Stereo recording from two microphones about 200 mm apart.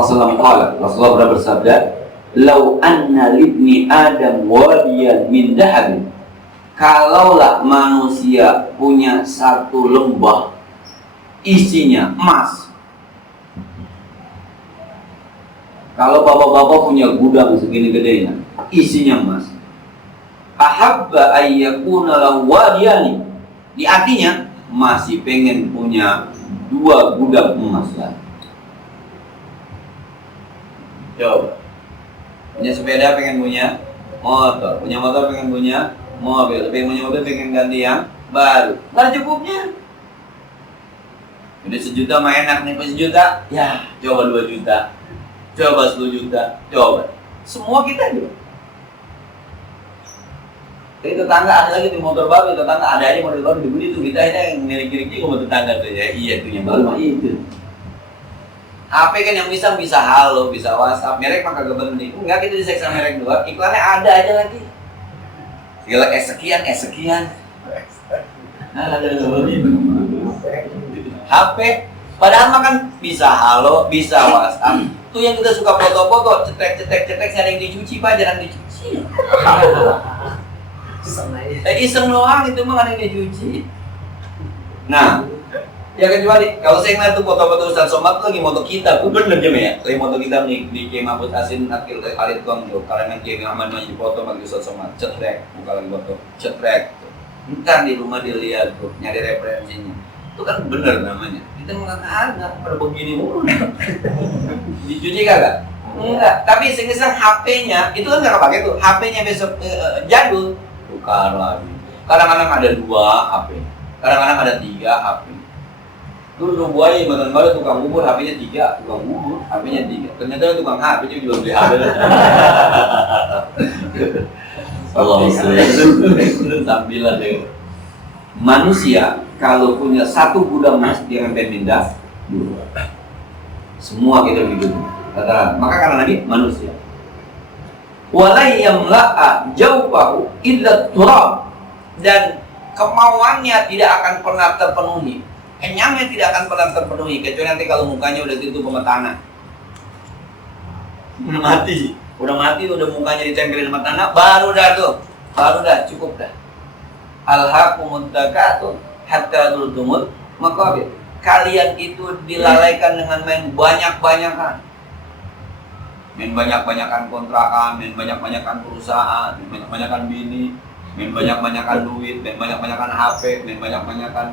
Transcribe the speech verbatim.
Rasulullah pernah bersabda, "Lau anna libni Adam wadiyan min dahabin." Kalaulah manusia punya satu lembah isinya emas. Kalau bapak-bapak punya gudang segini gedenya, isinya emas. Ahabba ayyakuna lahu wadiyani. Di hatinya masih pengen punya dua gudang emas lagi. Coba, punya sepeda pengen punya motor, punya motor pengen punya mobil, pengen punya mobil pengen ganti yang baru. Nggak cukupnya. Udah sejuta mah enak nih, sejuta, ya coba dua juta, coba sepuluh juta, coba. Semua kita juga. Jadi tetangga ada lagi di motor baru, tetangga ada aja motor baru dibeli tuh, kita ini yang ngirik-ngirik juga tetangga tuh ya, iya tuh yang baru mah itu. H P kan yang bisa bisa halo, bisa WhatsApp, merek mah kagak penting. Enggak, kita diseksa merek dua, iklannya ada aja lagi. Segala es sekian, es sekian. Nah, ada itu. H P, padahal mah kan bisa halo, bisa WhatsApp. Tuh yang kita suka foto-foto, cetek-cetek-cetek, ada yang dicuci, Pak, jarang dicuci. Eh, iseng doang itu mah ada yang dicuci. Nah, ya kecuali kalau saya ngeliat tuh foto-foto Ustaz Somad lagi moto kita, gue bener jam ya, lagi moto kita nih di Kiai Mahfud Asin Akil Khalid Kong tuh, kalian Kiai Muhammad Majid foto bagi Ustaz Somad, cetrek, buka lagi foto, cetrek, ntar di rumah dilihat tuh, nyari referensinya, itu kan bener namanya. Kita mengatakan nggak pada begini mulu, dicuci kagak? Enggak, tapi sekarang H P-nya itu kan nggak kepake tuh, H P-nya besok eh, jadul, tukar lagi. Kadang-kadang ada dua H P, kadang-kadang ada tiga H P. Dulu dulu gue aja badan baru tukang bubur, H P-nya tiga, tukang bubur, H P-nya tiga. Ternyata tukang H P-nya juga beli H P. Allah SWT tampilan deh. Manusia kalau punya satu gudang emas dia akan pindah dua. Semua kita begitu. Kata, maka karena Nabi manusia. Walai yamla'a jawfahu illa turab, dan kemauannya tidak akan pernah terpenuhi. Kenyangnya tidak akan pernah terpenuhi kecuali nanti kalau mukanya udah ditutup sama tanah. Mati, udah mati, udah mukanya ditempelin sama tanah, baru dah tuh, baru dah cukup dah. Alhaqumut takatsur hatta zurtumul maqabir. Kalian itu dilalaikan dengan main banyak-banyakan, main banyak-banyakan kontrakan, main banyak-banyakan perusahaan, main banyak-banyakan bini, main banyak-banyakan duit, main banyak-banyakan H P, main banyak-banyakan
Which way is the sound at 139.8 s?
25° right (ahead or behind).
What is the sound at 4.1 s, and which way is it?
A man's voice, 5° right (ahead or behind).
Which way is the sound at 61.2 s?
5° right (ahead or behind).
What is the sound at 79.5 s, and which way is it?
A man's voice, 20° right (ahead or behind).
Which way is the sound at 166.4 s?
5° right (ahead or behind).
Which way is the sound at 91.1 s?
25° right (ahead or behind).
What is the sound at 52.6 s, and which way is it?
A man's voice, 5° right (ahead or behind).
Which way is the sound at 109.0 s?
Centre (ahead or behind).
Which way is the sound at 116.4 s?
30° right (ahead or behind).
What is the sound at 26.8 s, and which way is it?
A man's voice, 30° right (ahead or behind).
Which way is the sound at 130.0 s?
15° right (ahead or behind).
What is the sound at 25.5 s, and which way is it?
A man's voice, 30° right (ahead or behind).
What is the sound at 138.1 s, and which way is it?
A man's voice, 30° right (ahead or behind).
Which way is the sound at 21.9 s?
25° right (ahead or behind).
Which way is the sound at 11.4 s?
5° right (ahead or behind).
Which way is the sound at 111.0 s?
25° right (ahead or behind).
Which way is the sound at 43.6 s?
5° right (ahead or behind).